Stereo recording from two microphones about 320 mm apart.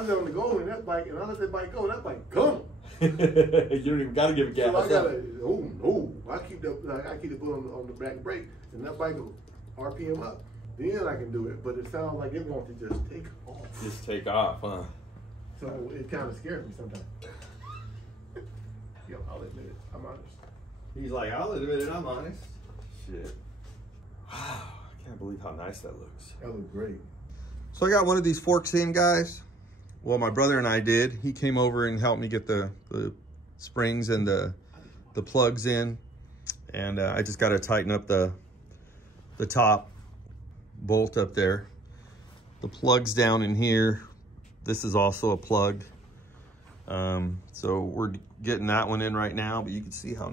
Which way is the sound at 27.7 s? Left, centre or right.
Centre.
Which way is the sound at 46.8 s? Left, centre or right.
Centre.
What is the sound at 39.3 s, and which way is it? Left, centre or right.
Speech, centre.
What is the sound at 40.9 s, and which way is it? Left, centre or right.
Speech, centre.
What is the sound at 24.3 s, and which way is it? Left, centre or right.
Gasp, centre.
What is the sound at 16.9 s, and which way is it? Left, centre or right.
Music, centre.